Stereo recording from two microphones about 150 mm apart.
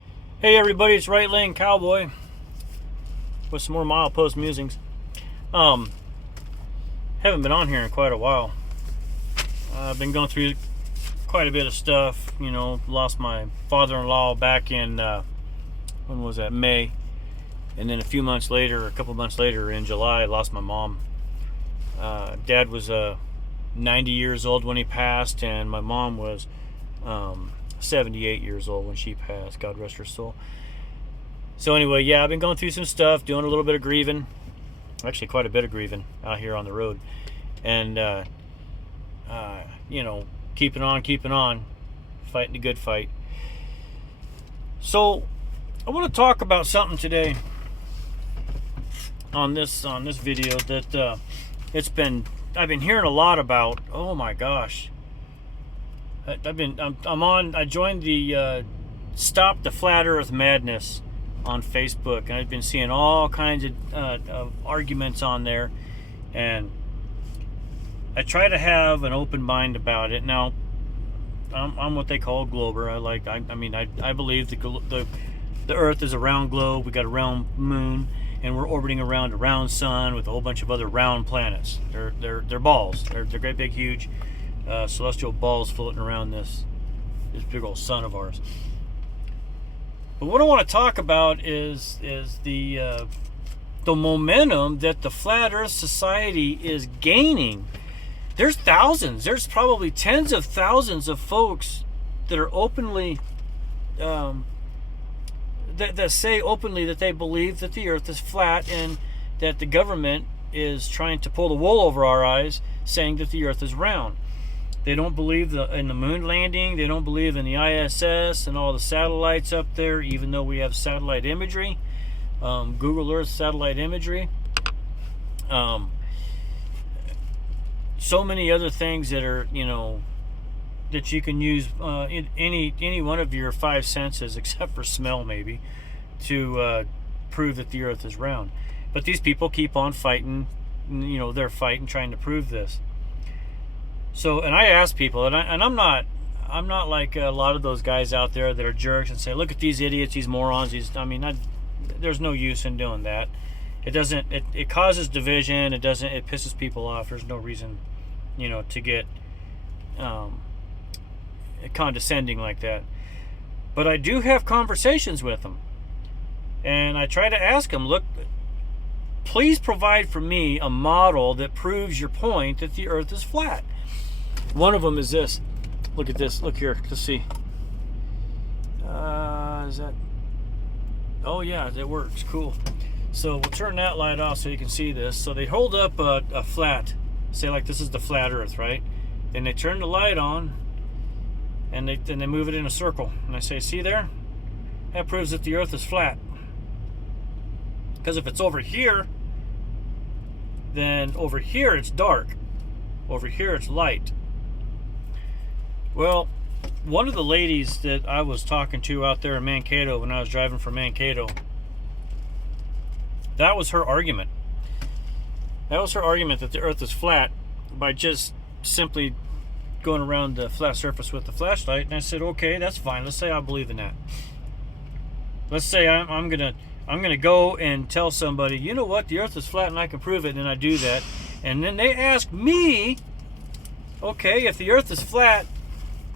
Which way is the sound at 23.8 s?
35° right (ahead or behind).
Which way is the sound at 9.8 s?
35° right (ahead or behind).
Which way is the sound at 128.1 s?
30° right (ahead or behind).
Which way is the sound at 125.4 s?
25° right (ahead or behind).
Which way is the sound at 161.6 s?
25° right (ahead or behind).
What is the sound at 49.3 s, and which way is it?
Speech, 25° right (ahead or behind).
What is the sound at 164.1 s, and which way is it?
Speech, 25° right (ahead or behind).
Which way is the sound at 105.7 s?
25° right (ahead or behind).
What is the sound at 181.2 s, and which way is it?
Speech, 25° right (ahead or behind).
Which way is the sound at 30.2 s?
15° right (ahead or behind).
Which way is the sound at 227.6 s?
25° right (ahead or behind).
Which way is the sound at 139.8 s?
25° right (ahead or behind).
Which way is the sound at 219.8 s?
30° right (ahead or behind).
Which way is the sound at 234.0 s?
20° right (ahead or behind).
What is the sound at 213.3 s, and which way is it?
Speech, 35° right (ahead or behind).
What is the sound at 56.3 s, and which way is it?
Speech, 30° right (ahead or behind).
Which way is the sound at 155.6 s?
25° right (ahead or behind).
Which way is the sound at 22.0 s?
30° right (ahead or behind).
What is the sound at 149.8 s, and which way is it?
Speech, 20° right (ahead or behind).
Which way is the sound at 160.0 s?
25° right (ahead or behind).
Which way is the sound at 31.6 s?
35° right (ahead or behind).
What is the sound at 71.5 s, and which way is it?
Speech, 25° right (ahead or behind).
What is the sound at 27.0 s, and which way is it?
Speech, 20° right (ahead or behind).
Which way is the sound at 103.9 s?
25° right (ahead or behind).